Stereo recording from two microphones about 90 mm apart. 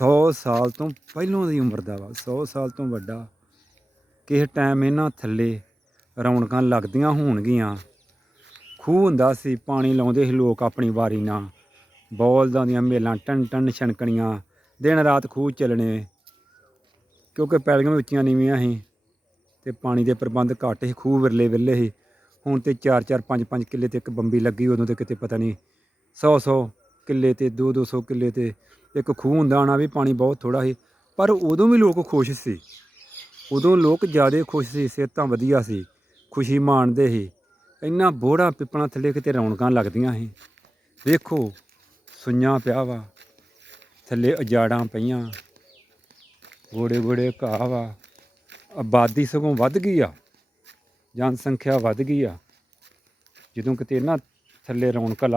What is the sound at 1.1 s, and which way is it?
Speech, 20° right (ahead or behind).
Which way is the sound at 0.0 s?
25° right (ahead or behind).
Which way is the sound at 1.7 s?
25° right (ahead or behind).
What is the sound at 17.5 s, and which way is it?
Speech, 5° right (ahead or behind).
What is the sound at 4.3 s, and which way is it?
Speech, 15° right (ahead or behind).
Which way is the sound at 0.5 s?
10° right (ahead or behind).